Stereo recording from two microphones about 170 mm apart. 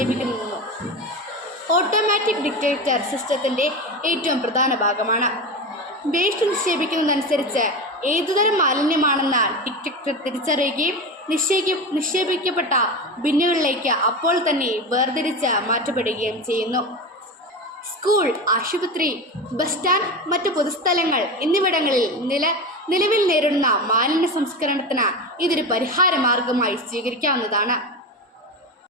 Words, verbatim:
ലഭിക്കുന്നത്. Automatic detector സിസ്റ്റത്തിൻ്റെ ഏറ്റവും പ്രധാന ഭാഗമാണ്. വേസ്റ്റ് നിക്ഷേപിക്കുന്നതനുസരിച്ച് ഏതുതരം മാലിന്യമാണെന്ന് ഡിറ്റക്ടർ തിരിച്ചറിയുകയും നിക്ഷേപി നിക്ഷേപിക്കപ്പെട്ട ബിന്നുകളിലേക്ക് അപ്പോൾ തന്നെ വേർതിരിച്ച് മാറ്റപ്പെടുകയും ചെയ്യുന്നു. സ്കൂൾ, ആശുപത്രി, ബസ് സ്റ്റാൻഡ്, മറ്റ് പൊതുസ്ഥലങ്ങൾ എന്നിവിടങ്ങളിൽ നില നിലവിൽ നേരിടുന്ന മാലിന്യ സംസ്കരണത്തിന് ഇതൊരു പരിഹാര മാർഗമായി സ്വീകരിക്കാവുന്നതാണ്.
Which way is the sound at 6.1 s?
55° right (ahead or behind).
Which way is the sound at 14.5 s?
50° right (ahead or behind).